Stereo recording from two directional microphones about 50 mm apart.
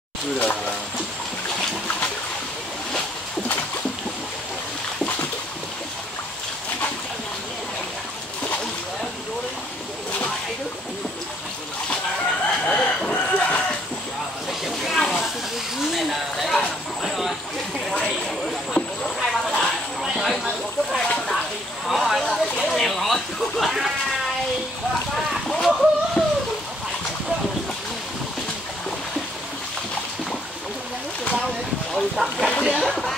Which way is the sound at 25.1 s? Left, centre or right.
Centre.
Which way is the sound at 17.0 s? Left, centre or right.
Centre.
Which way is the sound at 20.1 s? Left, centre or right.
Centre.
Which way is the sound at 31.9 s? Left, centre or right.
Centre.